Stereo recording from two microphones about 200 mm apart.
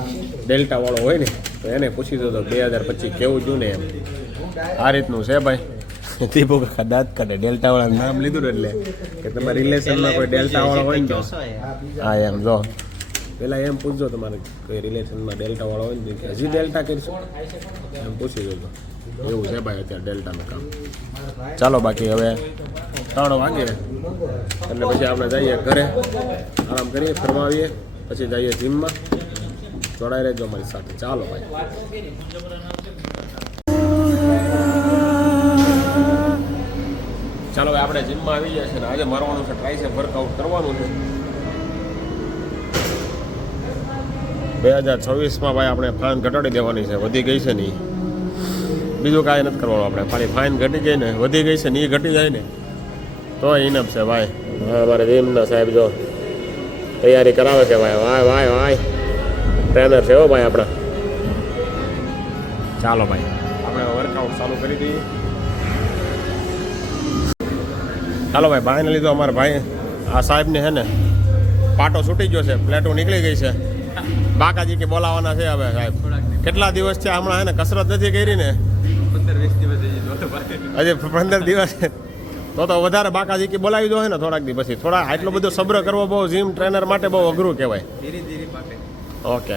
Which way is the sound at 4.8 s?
Centre (ahead or behind).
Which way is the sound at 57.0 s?
Centre (ahead or behind).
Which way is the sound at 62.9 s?
15° left (ahead or behind).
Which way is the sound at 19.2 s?
15° left (ahead or behind).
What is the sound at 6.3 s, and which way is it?
A man's voice, 45° left (ahead or behind).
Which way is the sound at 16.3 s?
10° left (ahead or behind).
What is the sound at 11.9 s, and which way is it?
A man's voice, 15° left (ahead or behind).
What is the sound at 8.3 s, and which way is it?
A man's voice, 10° left (ahead or behind).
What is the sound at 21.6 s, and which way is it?
A man's voice, 5° right (ahead or behind).